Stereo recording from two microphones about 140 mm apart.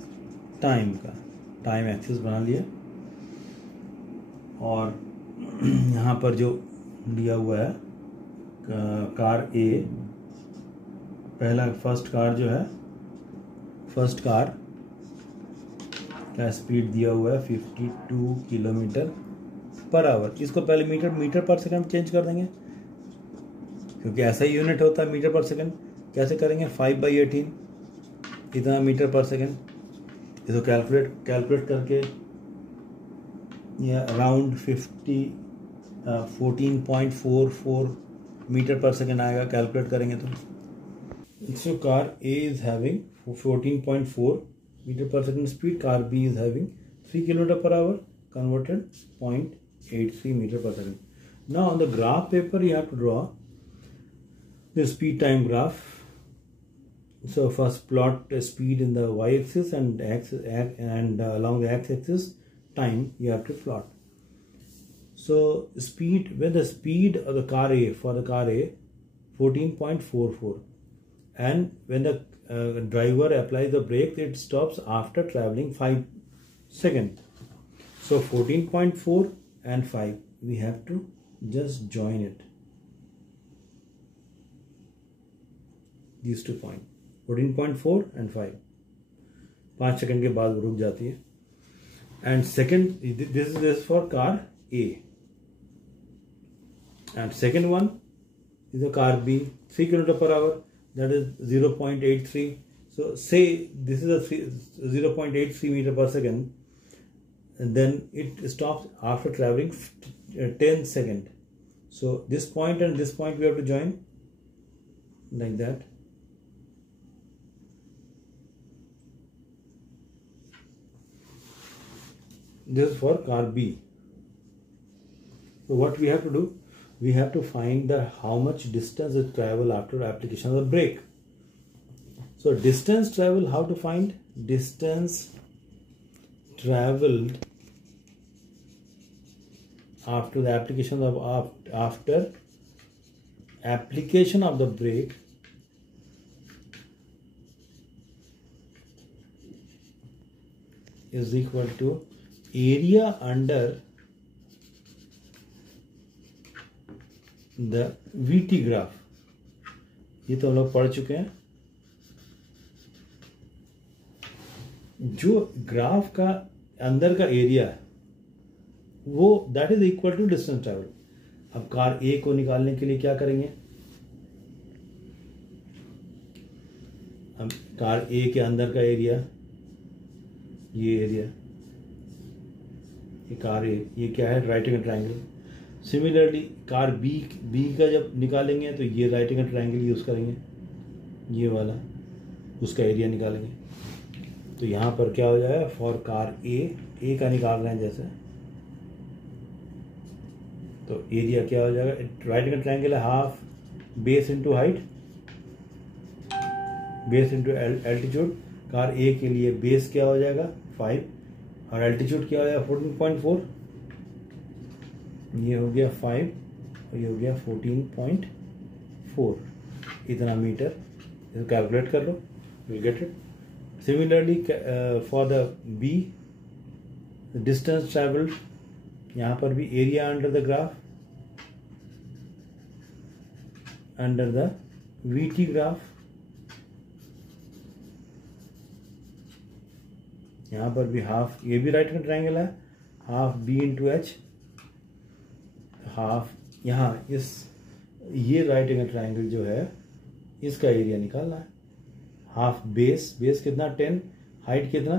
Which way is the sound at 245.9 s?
90° left.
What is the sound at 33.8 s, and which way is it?
Speech, 65° left (ahead or behind).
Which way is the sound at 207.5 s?
75° left (ahead or behind).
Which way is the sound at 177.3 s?
70° left (ahead or behind).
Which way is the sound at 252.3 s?
65° left (ahead or behind).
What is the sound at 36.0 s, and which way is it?
Speech, 50° left (ahead or behind).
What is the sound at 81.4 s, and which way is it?
Speech, 70° left (ahead or behind).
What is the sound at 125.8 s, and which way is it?
Speech, 85° left.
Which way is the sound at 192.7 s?
55° left (ahead or behind).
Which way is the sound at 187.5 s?
60° left (ahead or behind).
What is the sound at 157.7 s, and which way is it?
Speech, 65° left (ahead or behind).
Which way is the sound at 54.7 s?
90° left.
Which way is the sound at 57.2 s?
80° left.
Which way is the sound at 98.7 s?
70° left (ahead or behind).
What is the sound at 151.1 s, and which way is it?
Speech, 55° left (ahead or behind).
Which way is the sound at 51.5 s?
90° left.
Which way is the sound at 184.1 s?
85° left.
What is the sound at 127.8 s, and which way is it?
Speech, 55° left (ahead or behind).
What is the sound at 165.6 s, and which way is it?
Speech, 90° left.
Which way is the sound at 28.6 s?
90° left.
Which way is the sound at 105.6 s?
90° left.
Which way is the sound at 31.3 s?
60° left (ahead or behind).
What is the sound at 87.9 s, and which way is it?
Speech, 90° left.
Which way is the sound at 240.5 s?
90° left.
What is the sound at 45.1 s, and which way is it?
Speech, 65° left (ahead or behind).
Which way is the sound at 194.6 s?
45° left (ahead or behind).